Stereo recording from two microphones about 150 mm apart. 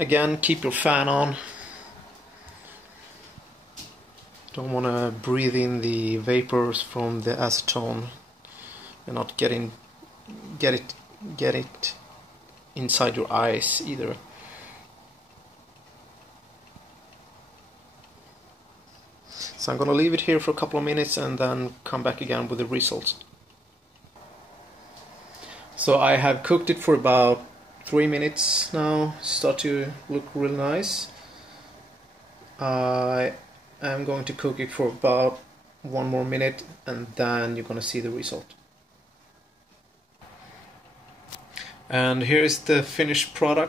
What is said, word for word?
Again, keep your fan on. Don't want to breathe in the vapors from the acetone and not get in, get it, get it inside your eyes either. So I'm going to leave it here for a couple of minutes and then come back again with the results. So I have cooked it for about three minutes now. Start to look really nice. I am going to cook it for about one more minute and then you're going to see the result. And here is the finished product.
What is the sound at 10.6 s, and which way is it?
Speech, 20° right (ahead or behind).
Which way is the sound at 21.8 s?
10° right (ahead or behind).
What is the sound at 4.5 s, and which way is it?
Speech, 5° right (ahead or behind).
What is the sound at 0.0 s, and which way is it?
Speech, 10° right (ahead or behind).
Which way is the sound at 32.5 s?
5° right (ahead or behind).